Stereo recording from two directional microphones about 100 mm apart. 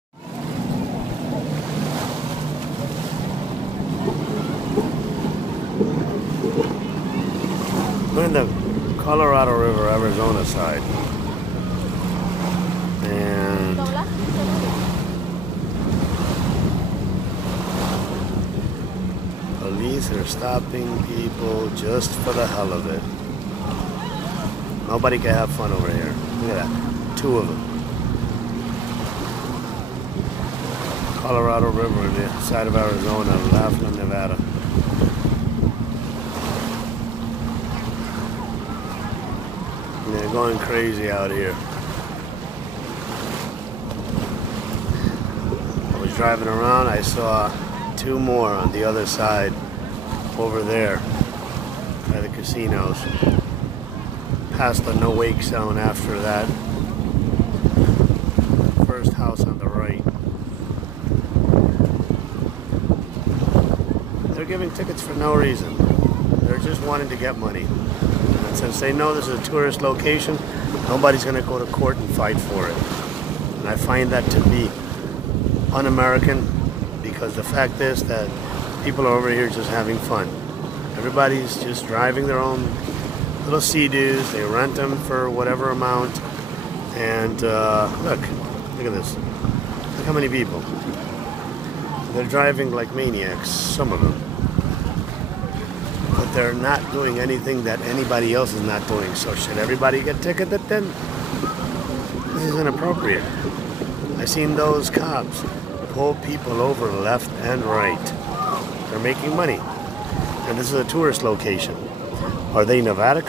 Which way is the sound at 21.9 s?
30° right (ahead or behind).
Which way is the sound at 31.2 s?
20° right (ahead or behind).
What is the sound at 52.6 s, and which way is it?
Speech, 20° right (ahead or behind).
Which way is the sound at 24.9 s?
30° right (ahead or behind).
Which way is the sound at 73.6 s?
25° right (ahead or behind).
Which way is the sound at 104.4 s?
20° right (ahead or behind).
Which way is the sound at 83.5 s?
25° right (ahead or behind).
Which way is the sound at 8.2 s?
35° right (ahead or behind).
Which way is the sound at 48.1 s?
50° right (ahead or behind).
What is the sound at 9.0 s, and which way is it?
Speech, 35° right (ahead or behind).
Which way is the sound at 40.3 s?
20° right (ahead or behind).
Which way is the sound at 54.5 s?
20° right (ahead or behind).